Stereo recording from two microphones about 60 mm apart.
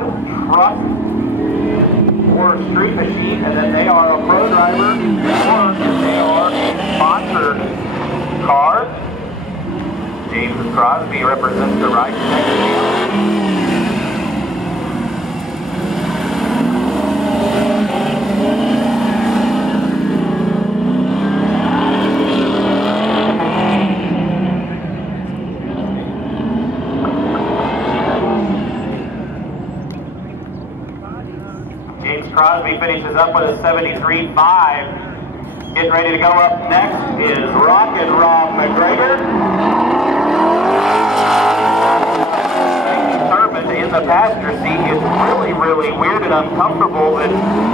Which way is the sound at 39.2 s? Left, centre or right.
Centre.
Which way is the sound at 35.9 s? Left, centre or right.
Left.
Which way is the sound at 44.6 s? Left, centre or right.
Centre.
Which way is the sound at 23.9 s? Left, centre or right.
Centre.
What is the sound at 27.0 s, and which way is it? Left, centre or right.
Vehicle, centre.